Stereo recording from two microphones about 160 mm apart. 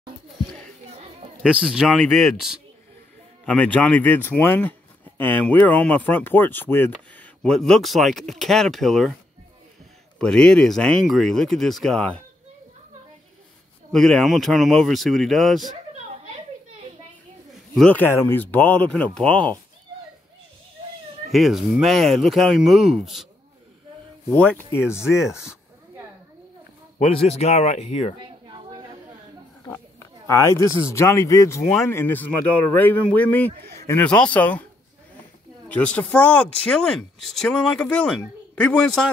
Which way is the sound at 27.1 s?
40° left (ahead or behind).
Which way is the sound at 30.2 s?
20° left (ahead or behind).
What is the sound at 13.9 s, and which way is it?
Speech, centre (ahead or behind).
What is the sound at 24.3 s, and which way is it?
Speech, 10° left (ahead or behind).